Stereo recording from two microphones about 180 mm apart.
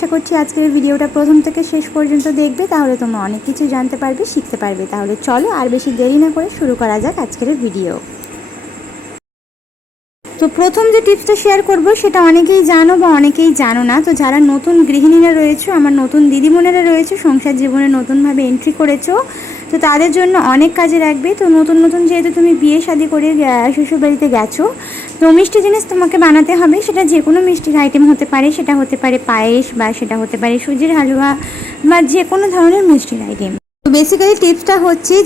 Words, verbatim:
আশা করছি আজকের ভিডিওটা প্রথম থেকে শেষ পর্যন্ত দেখবে, তাহলে তোমরা অনেক কিছু জানতে পারবে, শিখতে পারবে। তাহলে চলো আর বেশি দেরি না করে শুরু করা যাক আজকের ভিডিও। তো প্রথম যে টিপসটা শেয়ার করব সেটা অনেকেই জানো বা অনেকেই জানো না। তো যারা নতুন গৃহিণীরা রয়েছে, আমার নতুন দিদিমণিরা রয়েছে, সংসার জীবনে নতুনভাবে এন্ট্রি করেছো, তো তাদের জন্য অনেক কাজে রাখবে। তো নতুন নতুন যেহেতু তুমি বিয়ে শাদি করে শ্বশুরবাড়িতে গেছো, তো মিষ্টি জিনিস তোমাকে বানাতে হবে। সেটা যে কোনো মিষ্টির আইটেম হতে পারে, সেটা হতে পারে পায়েস, বা সেটা হতে পারে সুজির হালুয়া, বা যে কোনো ধরনের মিষ্টির আইটেম। তো বেসিক্যালি টিপসটা হচ্ছে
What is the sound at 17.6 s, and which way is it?
A woman's voice, 10° left (ahead or behind).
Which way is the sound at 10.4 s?
20° left (ahead or behind).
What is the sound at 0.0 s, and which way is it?
A woman's voice, 15° left (ahead or behind).